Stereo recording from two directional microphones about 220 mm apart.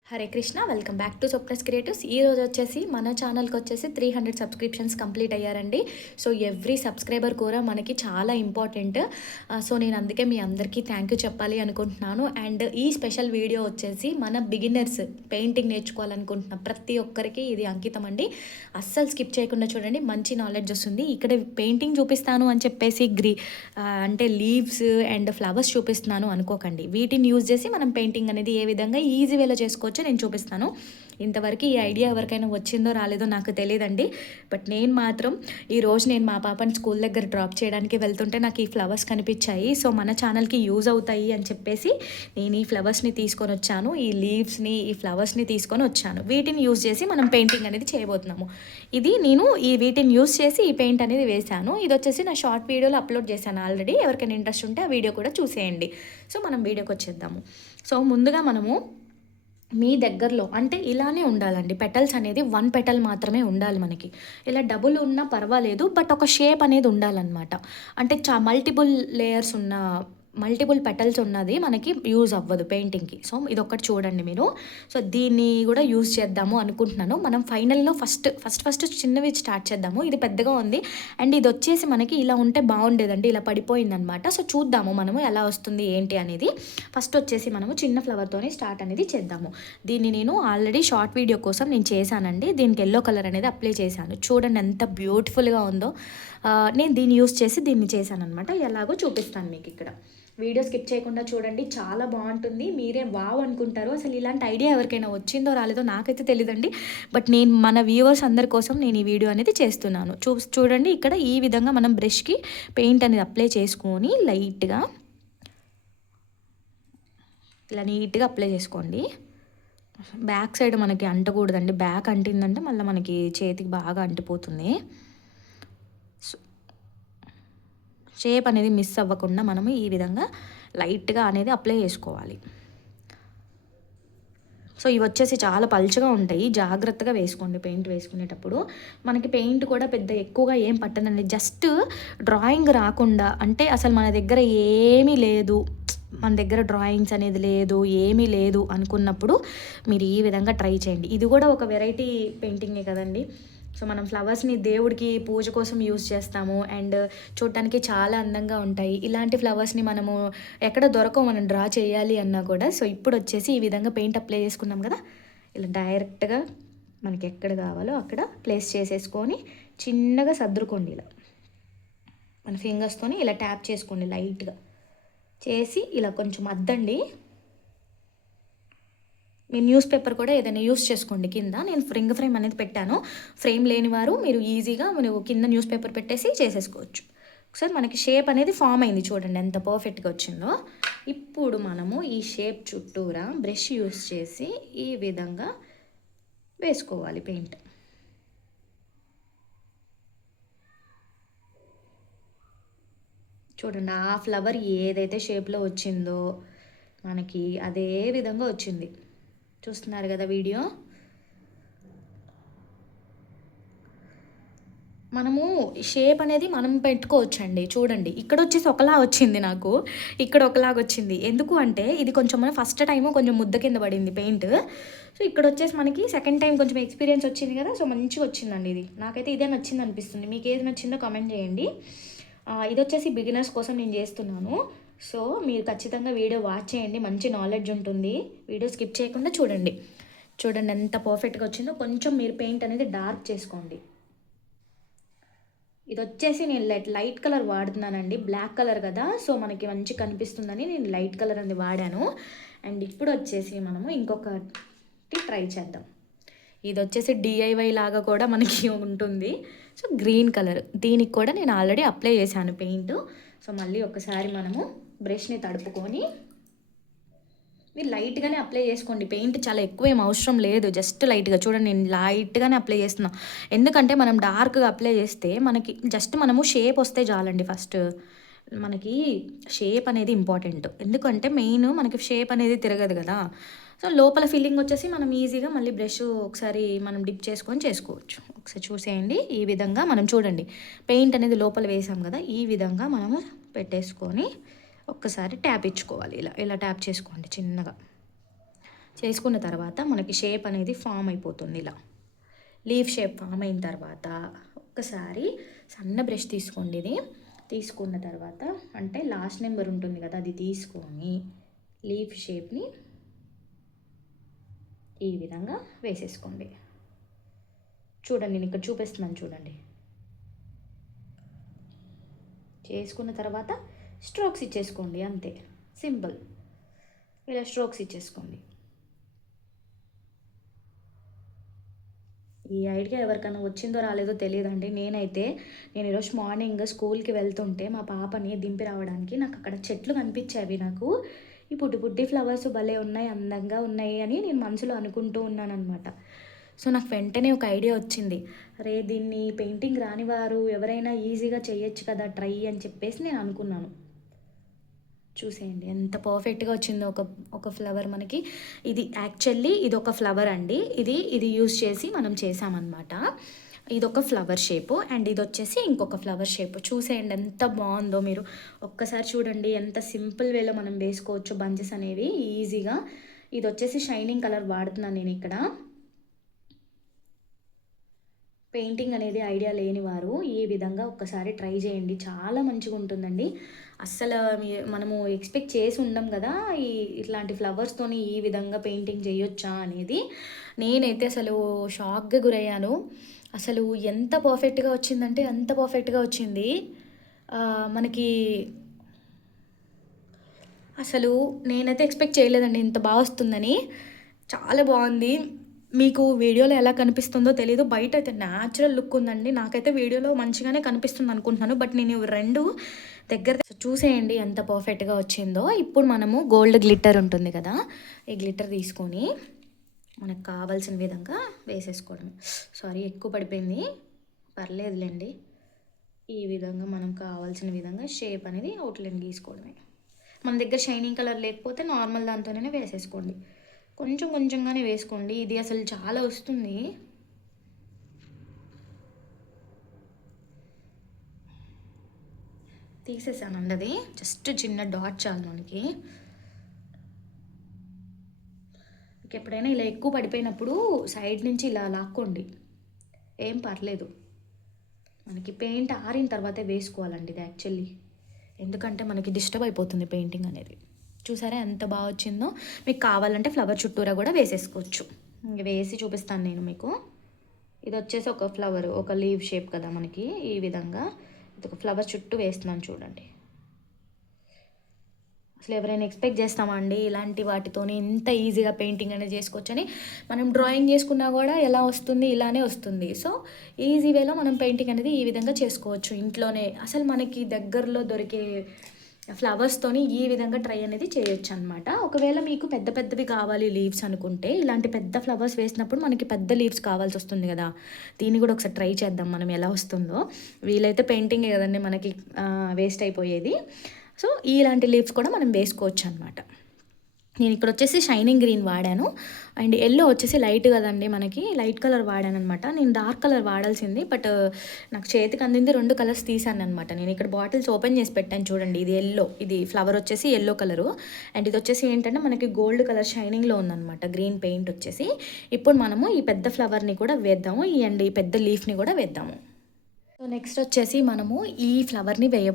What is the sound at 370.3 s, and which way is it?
A woman's voice, 45° left (ahead or behind).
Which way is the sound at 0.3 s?
40° left (ahead or behind).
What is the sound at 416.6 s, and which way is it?
A woman's voice, 45° left (ahead or behind).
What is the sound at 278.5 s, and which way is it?
Speech, 50° left (ahead or behind).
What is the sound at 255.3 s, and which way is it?
A woman's voice, 45° left (ahead or behind).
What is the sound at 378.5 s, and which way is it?
A woman's voice, 45° left (ahead or behind).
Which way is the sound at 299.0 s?
40° left (ahead or behind).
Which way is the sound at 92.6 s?
50° left (ahead or behind).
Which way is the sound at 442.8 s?
50° left (ahead or behind).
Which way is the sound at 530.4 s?
45° left (ahead or behind).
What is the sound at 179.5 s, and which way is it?
Speech, 45° left (ahead or behind).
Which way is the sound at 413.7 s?
40° left (ahead or behind).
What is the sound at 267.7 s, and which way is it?
A woman's voice, 45° left (ahead or behind).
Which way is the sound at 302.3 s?
40° left (ahead or behind).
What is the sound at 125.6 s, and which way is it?
Mouse, 50° left (ahead or behind).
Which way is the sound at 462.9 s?
45° left (ahead or behind).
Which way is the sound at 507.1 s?
45° left (ahead or behind).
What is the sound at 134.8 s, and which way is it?
A woman's voice, 55° left (ahead or behind).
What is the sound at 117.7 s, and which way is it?
A woman's voice, 55° left (ahead or behind).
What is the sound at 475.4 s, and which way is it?
A woman's voice, 40° left (ahead or behind).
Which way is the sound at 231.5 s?
40° left (ahead or behind).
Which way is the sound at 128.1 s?
50° left (ahead or behind).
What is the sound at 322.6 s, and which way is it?
A woman's voice, 40° left (ahead or behind).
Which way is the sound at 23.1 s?
40° left (ahead or behind).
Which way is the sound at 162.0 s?
35° left (ahead or behind).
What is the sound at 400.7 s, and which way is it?
A woman's voice, 40° left (ahead or behind).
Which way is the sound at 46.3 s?
45° left (ahead or behind).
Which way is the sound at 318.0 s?
40° left (ahead or behind).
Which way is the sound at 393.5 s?
35° left (ahead or behind).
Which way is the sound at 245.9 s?
45° left (ahead or behind).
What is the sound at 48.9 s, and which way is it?
A woman's voice, 50° left (ahead or behind).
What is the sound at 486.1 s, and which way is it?
A woman's voice, 45° left (ahead or behind).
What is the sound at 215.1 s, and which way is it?
A woman's voice, 45° left (ahead or behind).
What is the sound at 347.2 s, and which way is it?
Speech, 40° left (ahead or behind).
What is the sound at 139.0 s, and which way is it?
A woman's voice, 50° left (ahead or behind).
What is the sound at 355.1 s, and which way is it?
Speech, 45° left (ahead or behind).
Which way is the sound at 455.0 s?
45° left (ahead or behind).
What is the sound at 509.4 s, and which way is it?
A woman's voice, 40° left (ahead or behind).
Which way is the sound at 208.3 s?
45° left (ahead or behind).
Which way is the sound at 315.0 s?
40° left (ahead or behind).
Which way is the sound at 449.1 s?
50° left (ahead or behind).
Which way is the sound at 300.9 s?
45° left (ahead or behind).